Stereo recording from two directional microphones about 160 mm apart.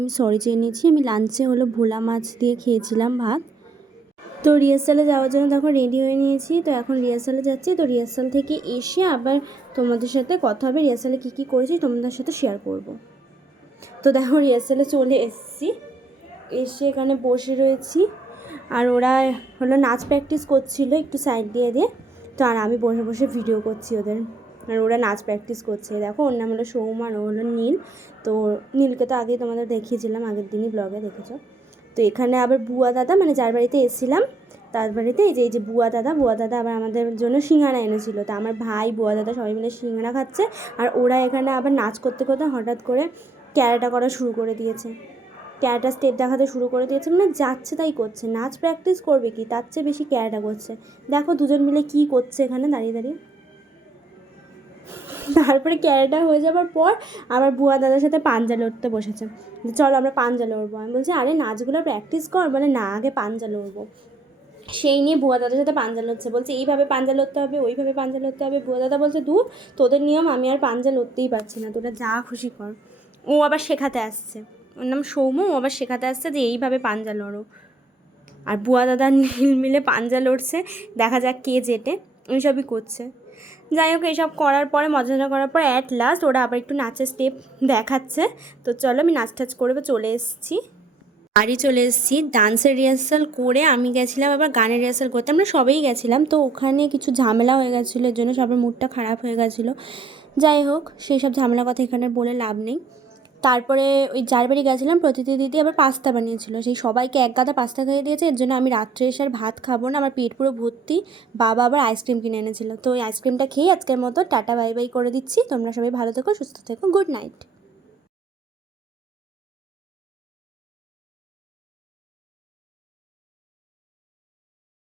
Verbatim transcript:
আমি সরি চেয়ে নিয়েছি। আমি লাঞ্চে হলো ভোলা মাছ দিয়ে খেয়েছিলাম ভাত। তো রিহার্সালে যাওয়ার জন্য তখন রেডি হয়ে নিয়েছি। তো এখন রিহার্সালে যাচ্ছি। তো রিহার্সাল থেকে এসে আবার তোমাদের সাথে কথা হবে, রিহার্সালে কী কী করেছি তোমাদের সাথে শেয়ার করব। তো দেখো রিহার্সালে চলে এসেছি, এসে এখানে বসে রয়েছি। আর ওরা হলো নাচ প্র্যাকটিস করছিল একটু সাইড দিয়ে দিয়ে, তো আর আমি বসে বসে ভিডিও করছি ওদের। আর ওরা নাচ প্র্যাকটিস করছে। দেখো ওর নাম হলো সৌমান, ও হলো নীল। তো নীলকে তো আগেই তোমাদের দেখিয়েছিলাম, আগের দিনই ব্লগে দেখেছো। তো এখানে আবার বুয়া দাদা, মানে যার বাড়িতে এসেছিলাম তার বাড়িতে এই যে এই যে বুয়া দাদা বুয়া দাদা আবার আমাদের জন্য সিঙ্গারা এনেছিল। তো আমার ভাই বুয়া দাদা সবাই মিলে সিঙ্গারা খাচ্ছে। আর ওরা এখানে আবার নাচ করতে করতে হঠাৎ করে ক্যারাটা করা শুরু করে দিয়েছে, ক্যারাটা স্টেপ দেখাতে শুরু করে দিয়েছে। মানে যাচ্ছে তাই করছে, নাচ প্র্যাকটিস করবে কি, তার চেয়ে বেশি ক্যারাটা করছে। দেখো দুজন মিলে কী করছে এখানে দাঁড়িয়ে দাঁড়িয়ে। তারপরে ক্যারাটা হয়ে যাবার পর আবার বুয়া দাদার সাথে পাঞ্জা লড়তে বসেছে, চলো আমরা পাঞ্জা লড়বো। আমি বলছি আরে নাচগুলো প্র্যাকটিস কর, বলে না আগে পাঞ্জা লড়বো। সেই নিয়ে বুয়া দাদার সাথে পাঞ্জা লড়ছে, বলছে এইভাবে পাঞ্জা লড়তে হবে, ওইভাবে পাঞ্জা লড়তে হবে। বুয়া দাদা বলছে দূর তোদের নিয়ম, আমি আর পাঞ্জা লড়তেই পারছি না, তোরা যা খুশি কর। ও আবার শেখাতে আসছে, ওর নাম সৌম, ও আবার শেখাতে আসছে যে এইভাবে পাঞ্জা লড়ো। আর বুয়া দাদা নীল মিলে পাঞ্জা লড়ছে, দেখা যাক কে জেতে, ওইসবই করছে। যাই হোক এইসব করার পরে মজা করার পরে অ্যাট লাস্ট ওরা আবার একটু নাচের স্টেপ দেখাচ্ছে। তো চলো আমি নাচ টাচ করবো, চলে এসেছি বাড়ি চলে এসেছি। ডান্সের রিহার্সাল করে আমি গেছিলাম আবার গানের রিহার্সাল করতে, আমরা সবাই গেছিলাম। তো ওখানে কিছু ঝামেলা হয়ে গেছিলো, এর জন্য সবার মুডটা খারাপ হয়ে গেছিলো। যাই হোক সেই সব ঝামেলার কথা এখানে বলে লাভ নেই। তারপরে ওই যার বাড়ি গেছিলাম প্রতিটি দিদি আবার পাস্তা বানিয়েছিল, সেই সবাইকে এক গাদা পাস্তা খাইয়ে দিয়েছে। এর জন্য আমি রাত্রে এসে আর ভাত খাবো না, আমার পেট পুরো ভর্তি। বাবা আবার আইসক্রিম কিনে এনেছিল, তো ওই আইসক্রিমটা খেয়ে আজকের মতো টাটা বাই বাই করে দিচ্ছি। তোমরা সবাই ভালো থেকো, সুস্থ থেকো, গুড নাইট।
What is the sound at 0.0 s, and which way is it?
A woman's voice, 25° right (ahead or behind).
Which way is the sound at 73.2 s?
Centre (ahead or behind).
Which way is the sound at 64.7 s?
30° right (ahead or behind).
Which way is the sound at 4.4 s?
15° right (ahead or behind).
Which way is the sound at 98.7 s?
40° right (ahead or behind).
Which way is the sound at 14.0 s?
20° right (ahead or behind).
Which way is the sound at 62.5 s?
15° right (ahead or behind).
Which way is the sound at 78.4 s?
10° right (ahead or behind).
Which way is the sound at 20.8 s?
20° right (ahead or behind).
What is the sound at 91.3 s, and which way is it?
A woman's voice, 60° right (ahead or behind).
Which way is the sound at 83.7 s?
15° right (ahead or behind).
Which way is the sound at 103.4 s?
25° right (ahead or behind).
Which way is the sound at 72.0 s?
10° right (ahead or behind).